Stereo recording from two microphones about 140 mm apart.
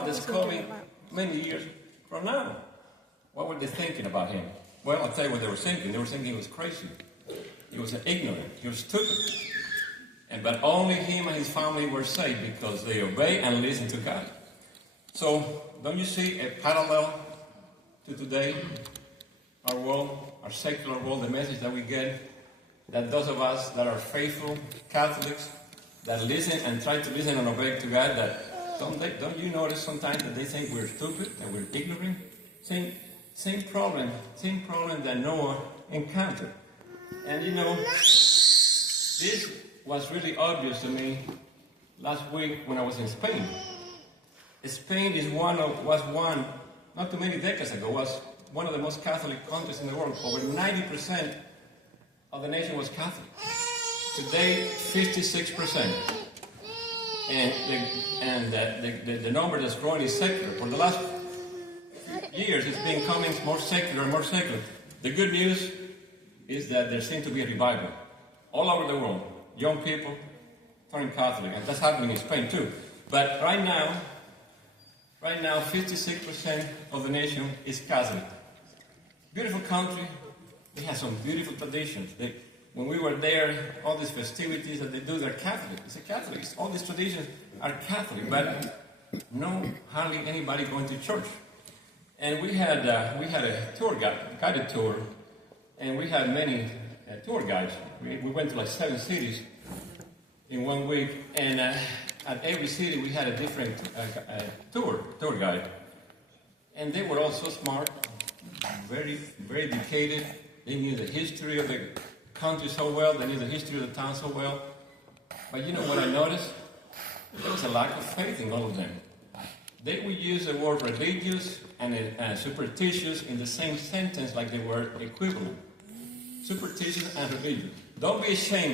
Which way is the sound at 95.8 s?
30° left (ahead or behind).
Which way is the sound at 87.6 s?
30° left (ahead or behind).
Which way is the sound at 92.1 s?
30° left (ahead or behind).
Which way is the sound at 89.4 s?
30° left (ahead or behind).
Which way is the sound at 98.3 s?
30° left (ahead or behind).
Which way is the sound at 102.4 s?
25° left (ahead or behind).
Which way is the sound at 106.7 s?
30° left (ahead or behind).